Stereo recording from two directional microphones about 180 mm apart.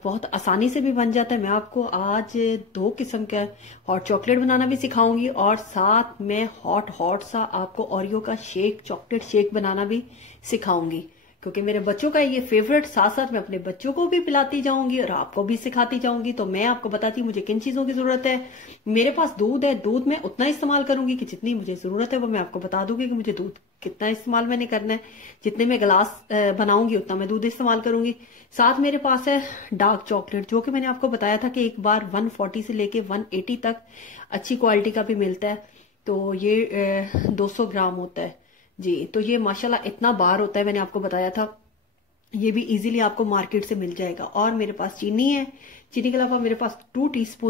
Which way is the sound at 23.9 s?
45° left (ahead or behind).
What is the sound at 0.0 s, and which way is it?
Speech, 40° left (ahead or behind).